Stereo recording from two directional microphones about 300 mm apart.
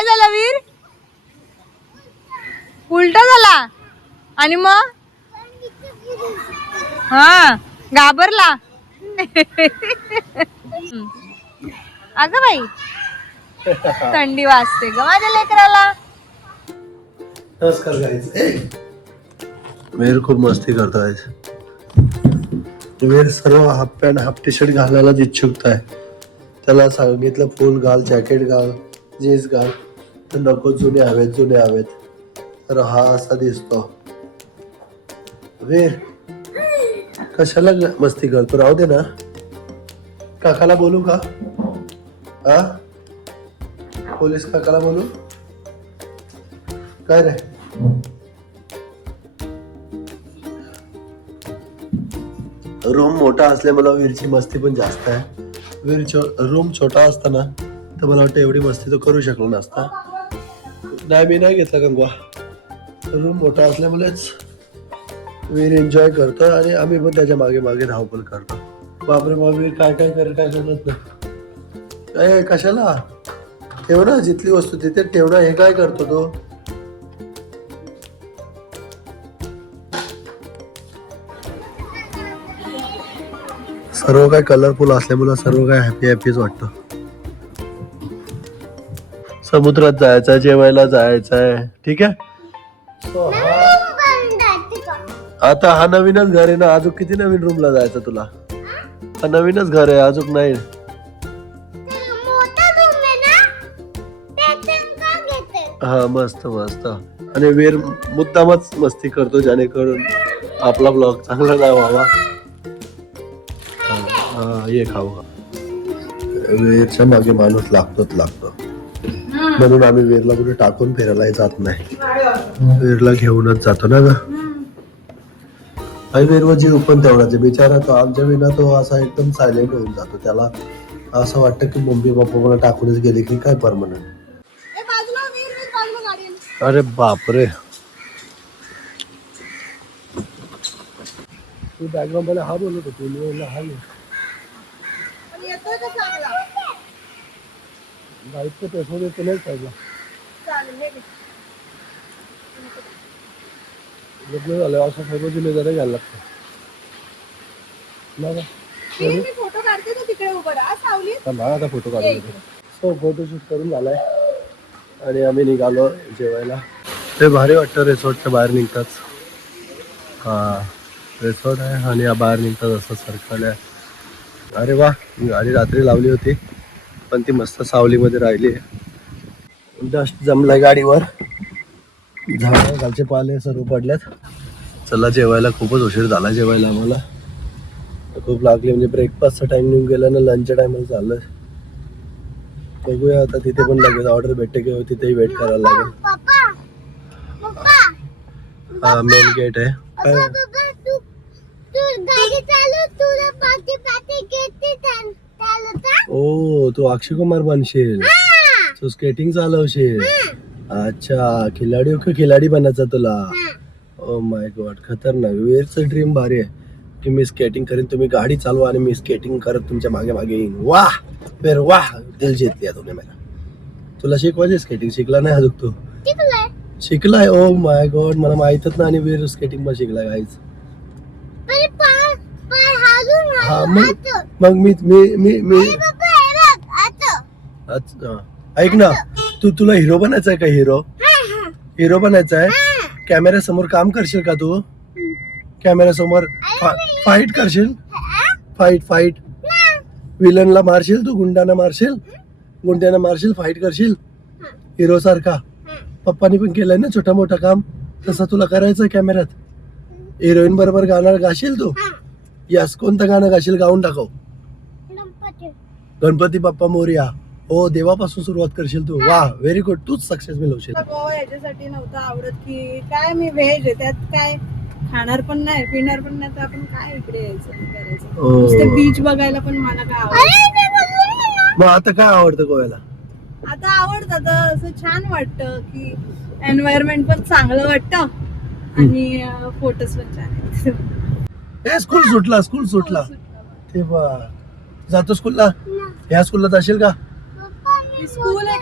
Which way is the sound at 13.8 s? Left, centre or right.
Centre.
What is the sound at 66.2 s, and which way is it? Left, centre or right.
A man's voice, right.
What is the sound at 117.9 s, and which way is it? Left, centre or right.
A man's voice, centre.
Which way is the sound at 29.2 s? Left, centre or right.
Centre.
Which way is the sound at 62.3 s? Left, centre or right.
Centre.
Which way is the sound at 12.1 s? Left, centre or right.
Centre.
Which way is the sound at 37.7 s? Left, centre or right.
Centre.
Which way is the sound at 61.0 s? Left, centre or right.
Right.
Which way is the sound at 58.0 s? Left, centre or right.
Centre.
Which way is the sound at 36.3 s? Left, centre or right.
Centre.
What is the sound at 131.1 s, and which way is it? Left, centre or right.
Speech, centre.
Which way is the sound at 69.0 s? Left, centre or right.
Centre.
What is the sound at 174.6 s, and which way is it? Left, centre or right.
Speech, centre.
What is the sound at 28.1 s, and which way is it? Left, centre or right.
Speech, right.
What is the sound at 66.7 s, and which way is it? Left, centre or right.
Speech, centre.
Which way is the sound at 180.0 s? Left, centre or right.
Centre.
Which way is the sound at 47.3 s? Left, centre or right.
Centre.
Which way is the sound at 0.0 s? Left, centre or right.
Centre.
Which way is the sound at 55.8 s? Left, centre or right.
Centre.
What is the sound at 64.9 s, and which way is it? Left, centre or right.
Music, centre.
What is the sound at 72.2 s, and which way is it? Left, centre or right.
Speech, centre.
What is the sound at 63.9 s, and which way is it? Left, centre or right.
Speech, right.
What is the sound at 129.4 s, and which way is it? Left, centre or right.
Speech, centre.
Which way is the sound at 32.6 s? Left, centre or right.
Centre.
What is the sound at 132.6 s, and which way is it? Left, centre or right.
A man's voice, centre.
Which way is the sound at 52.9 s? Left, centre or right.
Centre.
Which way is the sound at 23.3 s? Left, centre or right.
Centre.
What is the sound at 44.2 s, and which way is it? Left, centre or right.
A man's voice, centre.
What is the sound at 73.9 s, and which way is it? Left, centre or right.
Speech, right.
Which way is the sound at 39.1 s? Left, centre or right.
Centre.